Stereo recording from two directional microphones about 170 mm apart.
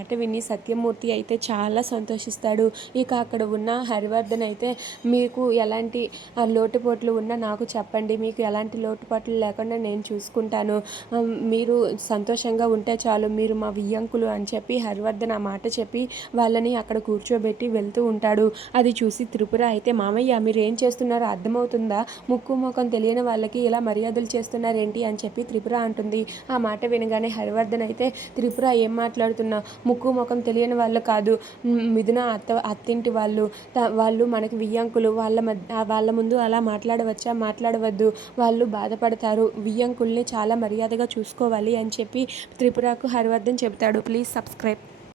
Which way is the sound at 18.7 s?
40° right (ahead or behind).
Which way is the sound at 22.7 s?
20° right (ahead or behind).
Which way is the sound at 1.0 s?
35° right (ahead or behind).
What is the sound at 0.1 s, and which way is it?
A woman's voice, 15° right (ahead or behind).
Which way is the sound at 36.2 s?
40° right (ahead or behind).